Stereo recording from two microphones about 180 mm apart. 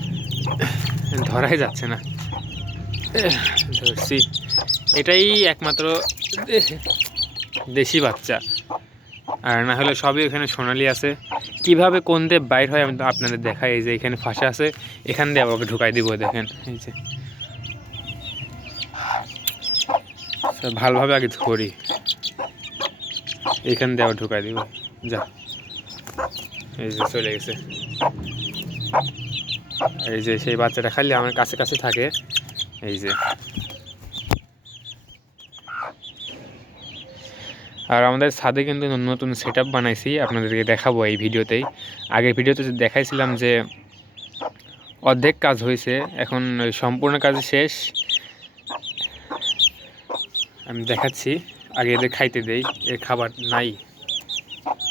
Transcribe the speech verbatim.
ধরাই যাচ্ছে না, ধরছি। এটাই একমাত্র দেশি বাচ্চা, আর না হলে সবই এখানে সোনালি আছে। কিভাবে কোন দিয়ে বাইর হয় আমি তো আপনাদের দেখাই। এই যে এখানে ফাঁসা আছে, এখান দিয়ে আমাকে ঢুকাই দিব, দেখেন। এই যে ভালোভাবে আগে ধরি, এখান দিয়ে আবার ঢুকাই দিব। যা, এই যে চলে গেছে। এই যে সেই বাচ্চাটা খালি আমার কাছে কাছে থাকে। এই যে, আর আমাদের ছাদে কিন্তু নতুন সেট আপ বানাইছি, আপনাদেরকে দেখাবো এই ভিডিওতেই। আগের ভিডিওতে দেখাইছিলাম যে অর্ধেক কাজ হয়েছে, এখন সম্পূর্ণ কাজ শেষ। আমি দেখাচ্ছি, আগে এদের খাইতে দেই, এর খাবার নাই।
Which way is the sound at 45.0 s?
5° left (ahead or behind).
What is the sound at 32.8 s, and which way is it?
Speech, 15° left (ahead or behind).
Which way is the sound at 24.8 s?
10° left (ahead or behind).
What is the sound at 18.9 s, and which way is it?
Chicken, 40° left (ahead or behind).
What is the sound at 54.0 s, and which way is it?
Chicken, 40° left (ahead or behind).